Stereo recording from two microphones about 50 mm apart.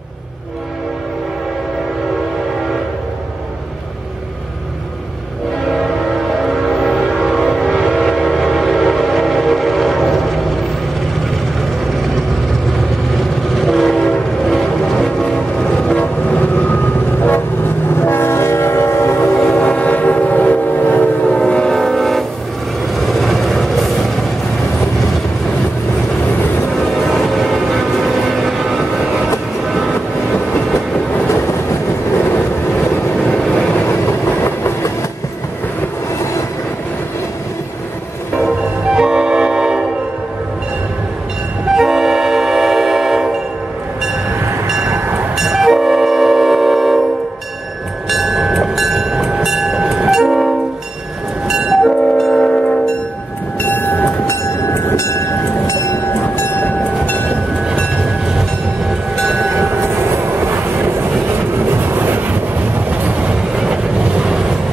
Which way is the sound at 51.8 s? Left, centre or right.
Centre.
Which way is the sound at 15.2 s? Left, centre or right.
Centre.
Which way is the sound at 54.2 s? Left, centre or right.
Left.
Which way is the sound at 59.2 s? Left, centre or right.
Right.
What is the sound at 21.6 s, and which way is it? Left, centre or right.
Music, centre.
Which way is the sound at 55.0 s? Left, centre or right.
Left.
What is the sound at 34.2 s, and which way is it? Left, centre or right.
Train, left.